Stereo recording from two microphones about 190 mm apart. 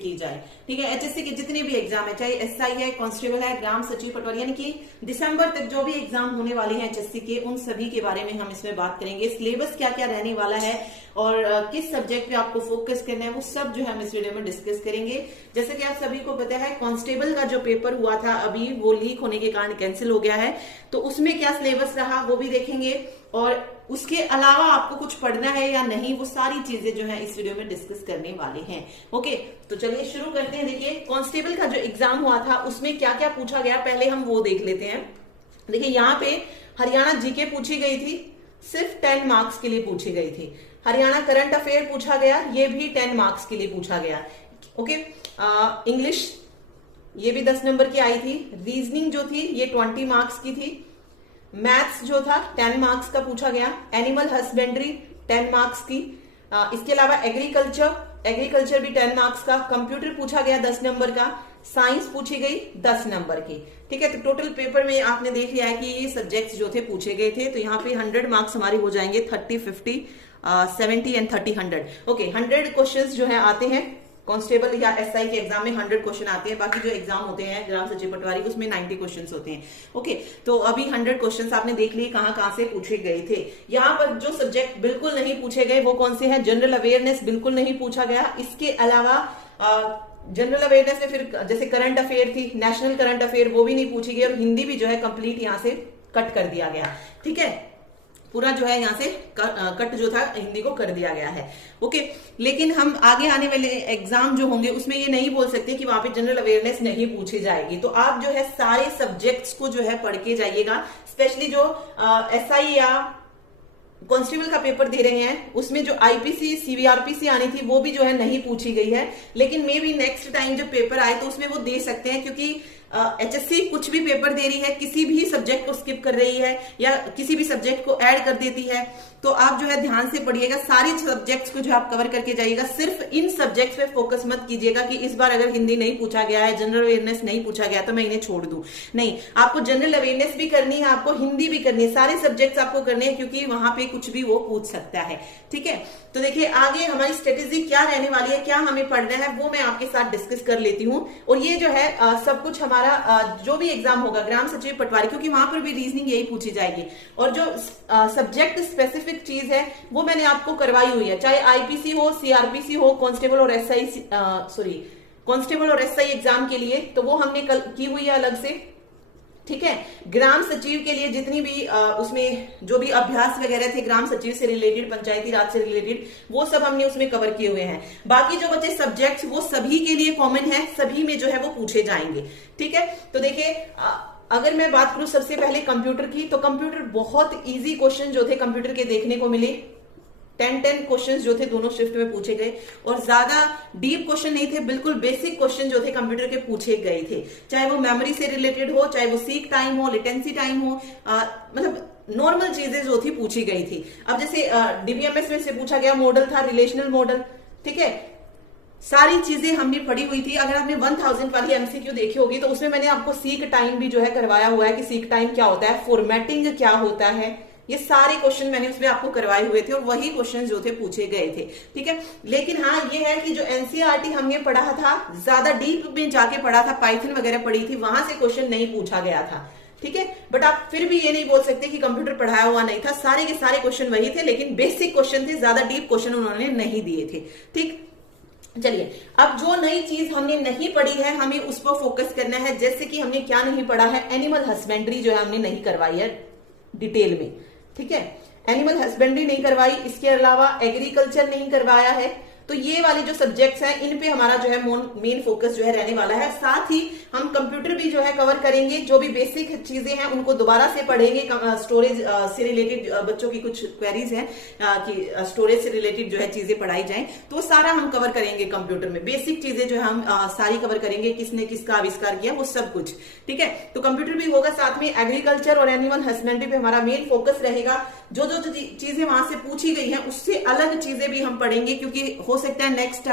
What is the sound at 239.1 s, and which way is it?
A woman's voice, 65° left (ahead or behind).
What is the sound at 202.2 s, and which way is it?
A woman's voice, 70° left (ahead or behind).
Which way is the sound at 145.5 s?
50° left (ahead or behind).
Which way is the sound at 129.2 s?
55° left (ahead or behind).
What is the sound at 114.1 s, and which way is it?
Speech, 65° left (ahead or behind).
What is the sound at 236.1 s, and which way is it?
A woman's voice, 70° left (ahead or behind).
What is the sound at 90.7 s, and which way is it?
Speech, 60° left (ahead or behind).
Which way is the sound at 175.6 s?
60° left (ahead or behind).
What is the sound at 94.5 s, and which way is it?
Speech, 55° left (ahead or behind).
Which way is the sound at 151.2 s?
65° left (ahead or behind).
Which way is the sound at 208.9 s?
65° left (ahead or behind).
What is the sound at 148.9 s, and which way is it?
A woman's voice, 70° left (ahead or behind).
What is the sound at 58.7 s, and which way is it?
A woman's voice, 55° left (ahead or behind).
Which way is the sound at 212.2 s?
65° left (ahead or behind).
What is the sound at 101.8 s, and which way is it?
A woman's voice, 70° left (ahead or behind).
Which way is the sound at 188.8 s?
55° left (ahead or behind).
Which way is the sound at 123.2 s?
65° left (ahead or behind).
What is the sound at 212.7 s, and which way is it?
A woman's voice, 60° left (ahead or behind).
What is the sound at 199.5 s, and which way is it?
A woman's voice, 55° left (ahead or behind).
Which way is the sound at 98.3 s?
55° left (ahead or behind).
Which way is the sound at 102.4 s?
50° left (ahead or behind).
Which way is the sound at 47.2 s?
60° left (ahead or behind).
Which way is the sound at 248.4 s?
60° left (ahead or behind).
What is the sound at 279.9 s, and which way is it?
A woman's voice, 65° left (ahead or behind).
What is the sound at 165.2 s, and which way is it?
A woman's voice, 70° left (ahead or behind).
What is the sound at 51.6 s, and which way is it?
A woman's voice, 60° left (ahead or behind).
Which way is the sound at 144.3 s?
55° left (ahead or behind).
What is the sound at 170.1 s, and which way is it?
A woman's voice, 60° left (ahead or behind).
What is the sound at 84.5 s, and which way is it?
Speech, 70° left (ahead or behind).